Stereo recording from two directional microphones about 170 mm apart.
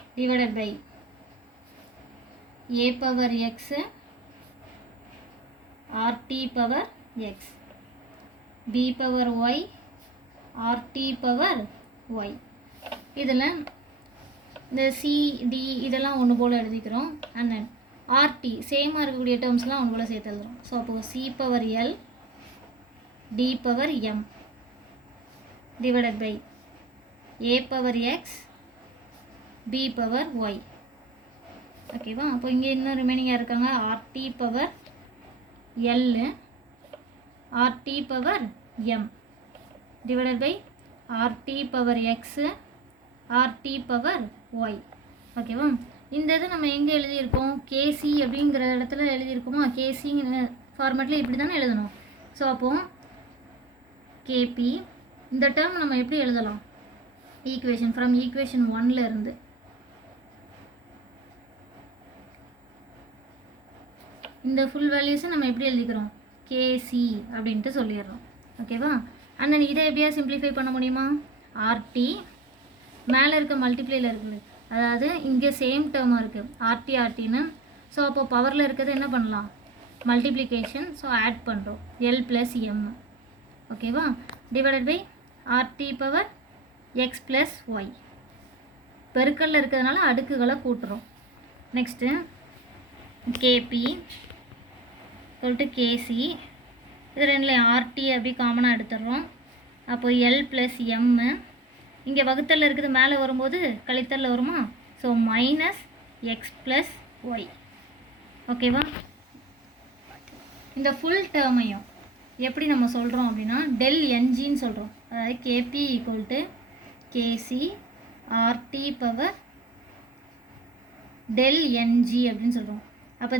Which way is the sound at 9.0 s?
65° right (ahead or behind).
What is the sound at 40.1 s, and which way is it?
A woman's voice, 75° right (ahead or behind).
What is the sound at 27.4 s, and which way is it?
Speech, 65° right (ahead or behind).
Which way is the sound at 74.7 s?
90° right.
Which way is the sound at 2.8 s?
70° right (ahead or behind).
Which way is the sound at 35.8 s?
75° right (ahead or behind).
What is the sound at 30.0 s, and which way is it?
Speech, 65° right (ahead or behind).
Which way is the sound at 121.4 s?
65° right (ahead or behind).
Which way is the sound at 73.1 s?
80° right.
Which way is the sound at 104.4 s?
45° right (ahead or behind).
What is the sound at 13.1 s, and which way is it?
A woman's voice, 65° right (ahead or behind).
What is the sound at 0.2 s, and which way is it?
Speech, 65° right (ahead or behind).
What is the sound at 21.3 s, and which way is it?
Speech, 65° right (ahead or behind).